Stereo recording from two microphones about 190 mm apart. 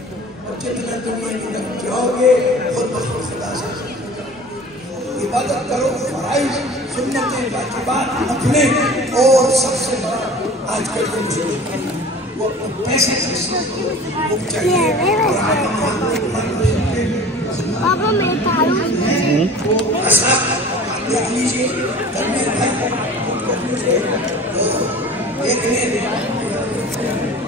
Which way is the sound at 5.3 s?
Centre (ahead or behind).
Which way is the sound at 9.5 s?
Centre (ahead or behind).